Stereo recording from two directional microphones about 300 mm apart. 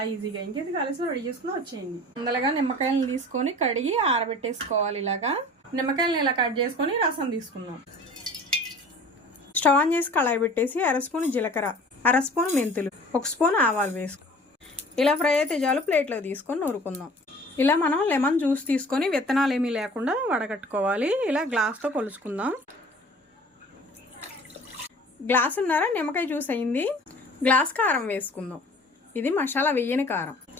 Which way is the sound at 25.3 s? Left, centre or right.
Centre.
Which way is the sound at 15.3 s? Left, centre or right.
Centre.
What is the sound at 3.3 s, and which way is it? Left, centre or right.
A woman's voice, right.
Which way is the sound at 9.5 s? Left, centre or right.
Centre.